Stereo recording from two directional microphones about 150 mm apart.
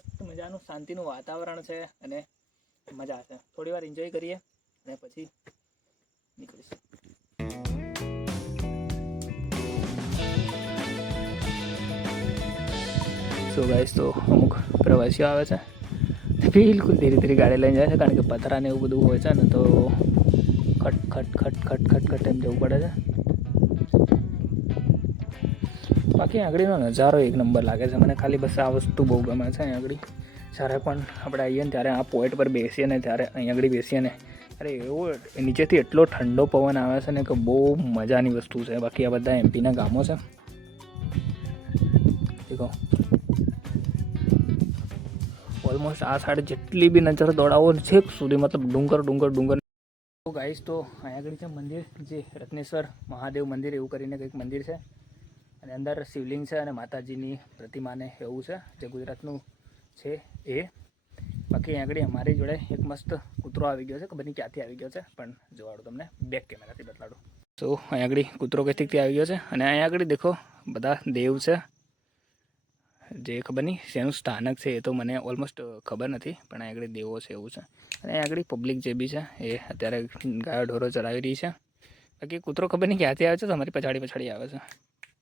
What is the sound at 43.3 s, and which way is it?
Music, centre (ahead or behind).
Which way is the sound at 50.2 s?
20° left (ahead or behind).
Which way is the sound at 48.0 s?
5° right (ahead or behind).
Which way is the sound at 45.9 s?
15° right (ahead or behind).